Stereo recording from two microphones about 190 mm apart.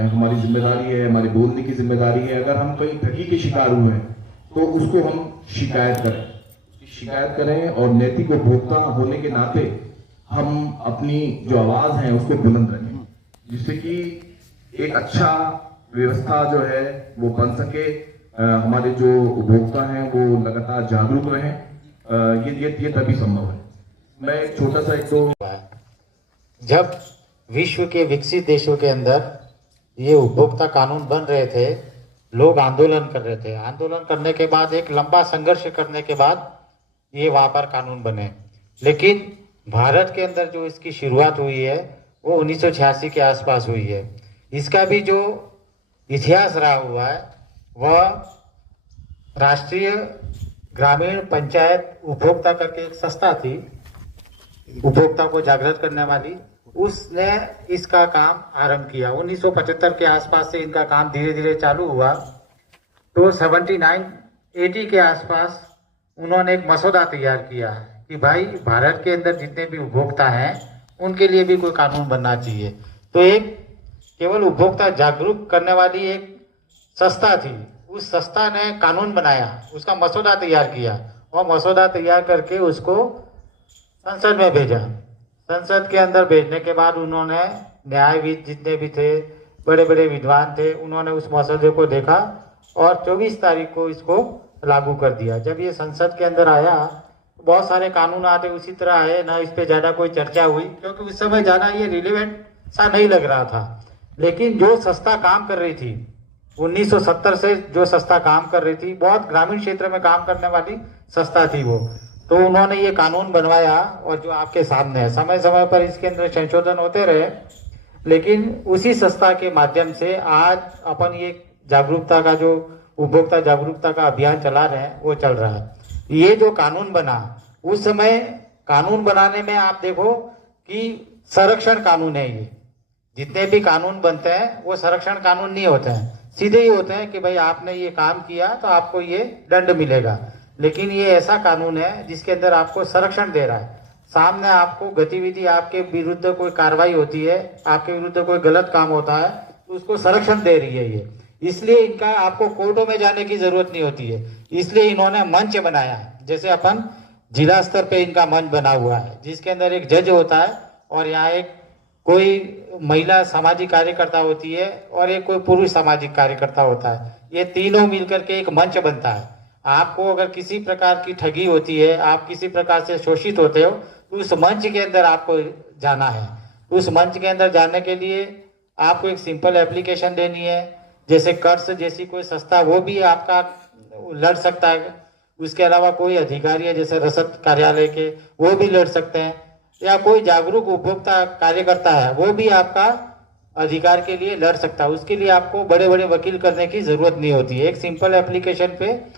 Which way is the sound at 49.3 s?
75° right (ahead or behind).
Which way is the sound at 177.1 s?
60° right (ahead or behind).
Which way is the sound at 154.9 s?
60° right (ahead or behind).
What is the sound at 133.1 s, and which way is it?
Speech, 65° right (ahead or behind).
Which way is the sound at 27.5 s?
65° right (ahead or behind).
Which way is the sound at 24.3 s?
35° right (ahead or behind).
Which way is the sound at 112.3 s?
85° right.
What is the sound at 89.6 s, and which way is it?
A man's voice, 75° right (ahead or behind).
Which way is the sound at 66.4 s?
75° right (ahead or behind).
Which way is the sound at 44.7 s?
70° right (ahead or behind).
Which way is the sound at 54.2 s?
40° right (ahead or behind).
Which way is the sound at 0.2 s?
35° right (ahead or behind).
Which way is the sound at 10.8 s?
35° right (ahead or behind).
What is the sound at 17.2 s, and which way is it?
A man's voice, 35° right (ahead or behind).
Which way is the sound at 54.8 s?
60° right (ahead or behind).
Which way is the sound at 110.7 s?
90° right.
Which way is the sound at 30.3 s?
65° right (ahead or behind).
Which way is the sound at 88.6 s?
90° right.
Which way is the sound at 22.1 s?
35° right (ahead or behind).